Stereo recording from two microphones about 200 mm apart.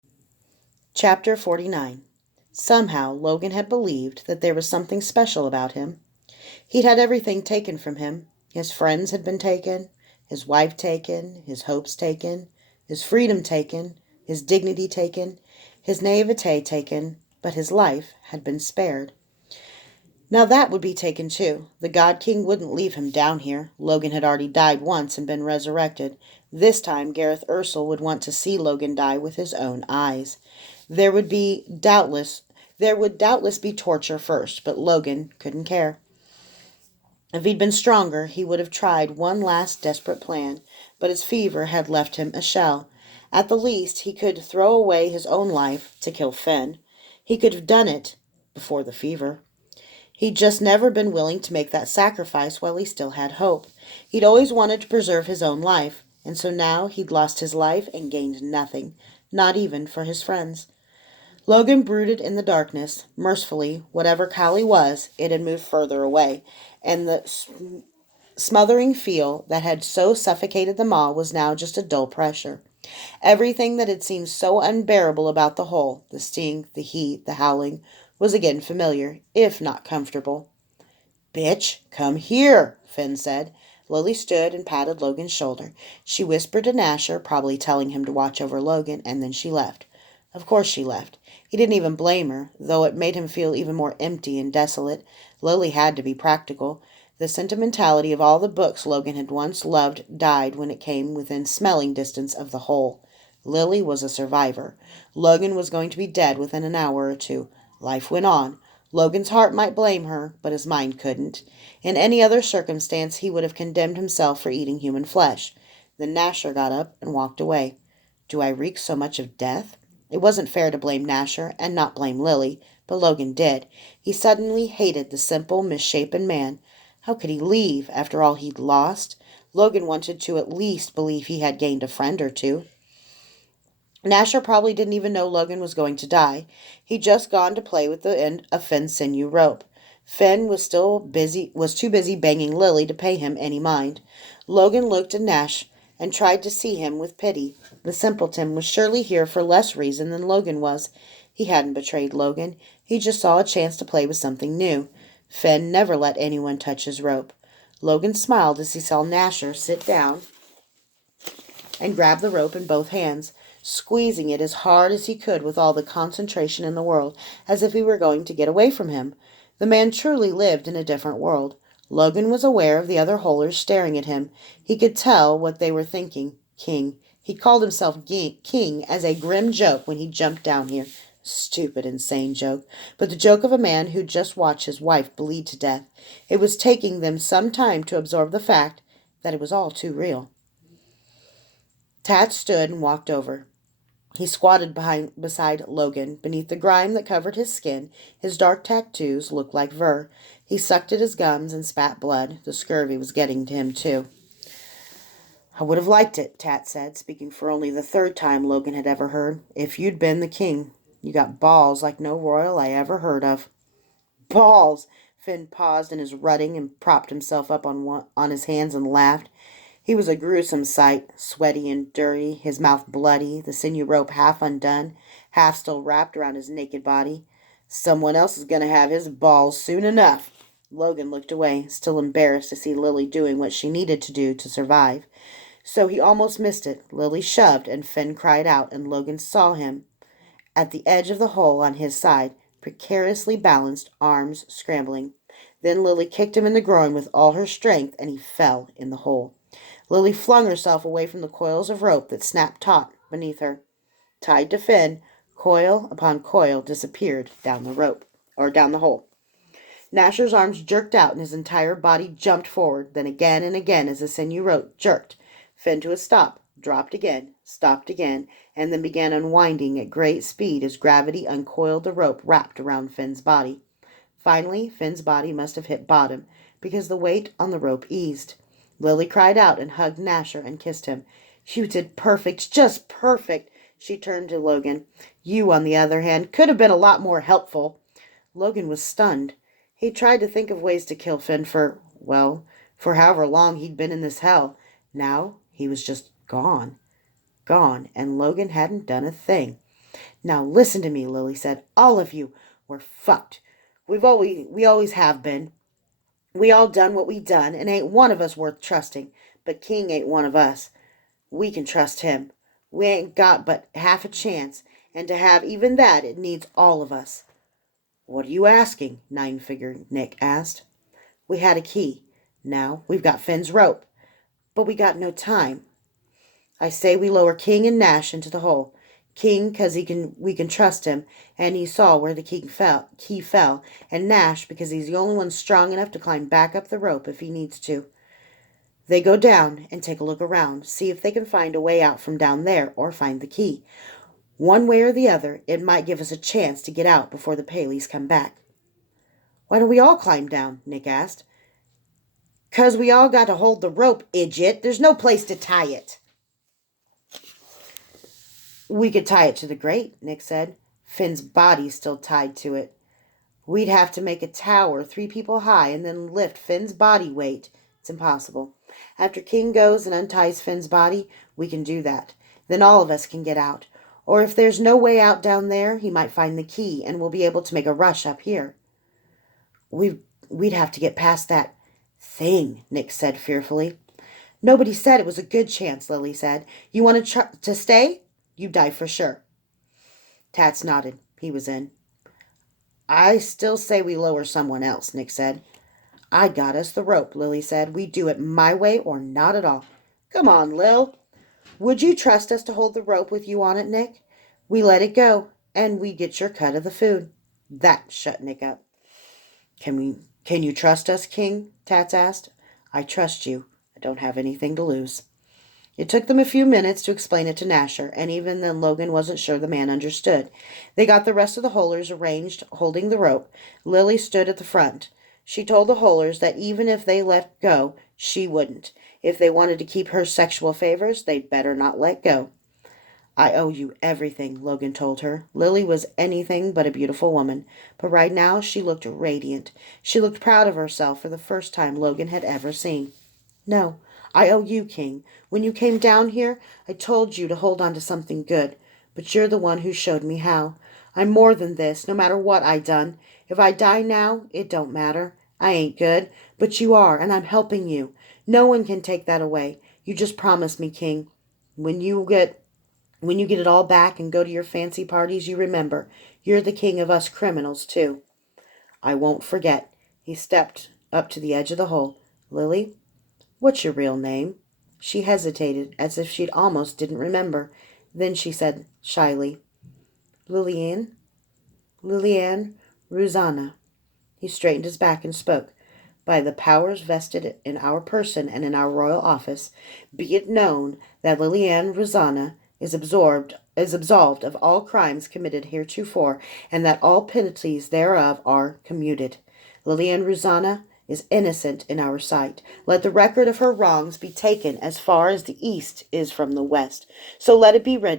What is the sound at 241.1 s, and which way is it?
Speech, 45° right (ahead or behind).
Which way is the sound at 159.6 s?
50° right (ahead or behind).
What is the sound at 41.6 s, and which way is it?
Speech, 20° right (ahead or behind).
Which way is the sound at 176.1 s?
60° right (ahead or behind).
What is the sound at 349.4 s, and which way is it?
Speech, 50° right (ahead or behind).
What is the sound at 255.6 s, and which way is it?
Speech, 40° right (ahead or behind).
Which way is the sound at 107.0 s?
20° right (ahead or behind).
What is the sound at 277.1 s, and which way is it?
Speech, 40° right (ahead or behind).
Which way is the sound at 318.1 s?
50° right (ahead or behind).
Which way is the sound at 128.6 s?
20° right (ahead or behind).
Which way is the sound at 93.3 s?
55° right (ahead or behind).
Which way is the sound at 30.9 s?
35° right (ahead or behind).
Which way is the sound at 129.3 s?
55° right (ahead or behind).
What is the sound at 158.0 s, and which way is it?
Speech, 55° right (ahead or behind).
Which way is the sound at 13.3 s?
50° right (ahead or behind).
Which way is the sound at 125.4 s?
20° right (ahead or behind).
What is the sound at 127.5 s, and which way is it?
Speech, 55° right (ahead or behind).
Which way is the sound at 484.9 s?
40° right (ahead or behind).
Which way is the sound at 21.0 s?
60° right (ahead or behind).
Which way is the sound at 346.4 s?
50° right (ahead or behind).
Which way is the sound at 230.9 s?
45° right (ahead or behind).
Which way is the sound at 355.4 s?
35° right (ahead or behind).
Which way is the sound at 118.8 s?
20° right (ahead or behind).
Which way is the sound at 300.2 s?
45° right (ahead or behind).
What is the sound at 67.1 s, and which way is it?
Speech, 60° right (ahead or behind).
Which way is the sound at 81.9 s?
20° right (ahead or behind).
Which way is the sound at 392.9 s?
45° right (ahead or behind).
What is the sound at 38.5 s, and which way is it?
Speech, 20° right (ahead or behind).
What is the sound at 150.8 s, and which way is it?
Speech, 60° right (ahead or behind).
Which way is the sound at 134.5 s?
55° right (ahead or behind).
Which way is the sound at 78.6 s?
20° right (ahead or behind).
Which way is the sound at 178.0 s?
60° right (ahead or behind).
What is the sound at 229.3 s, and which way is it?
Speech, 40° right (ahead or behind).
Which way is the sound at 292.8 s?
50° right (ahead or behind).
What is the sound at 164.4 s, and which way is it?
Speech, 25° right (ahead or behind).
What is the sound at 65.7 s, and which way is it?
Speech, 35° right (ahead or behind).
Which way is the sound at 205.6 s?
50° right (ahead or behind).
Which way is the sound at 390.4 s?
45° right (ahead or behind).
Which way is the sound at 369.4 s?
35° right (ahead or behind).